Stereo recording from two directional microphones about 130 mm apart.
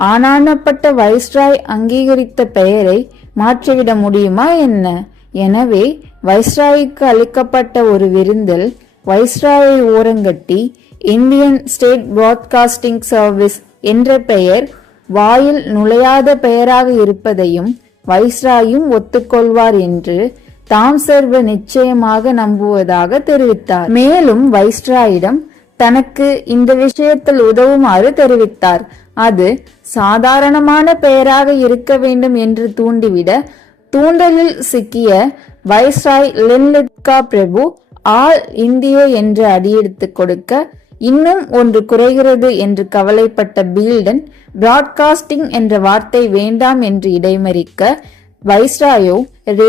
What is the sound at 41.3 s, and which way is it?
Speech, 15° left (ahead or behind).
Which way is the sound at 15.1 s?
20° left (ahead or behind).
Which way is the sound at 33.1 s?
25° left (ahead or behind).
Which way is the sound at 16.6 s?
25° left (ahead or behind).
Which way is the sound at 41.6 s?
25° left (ahead or behind).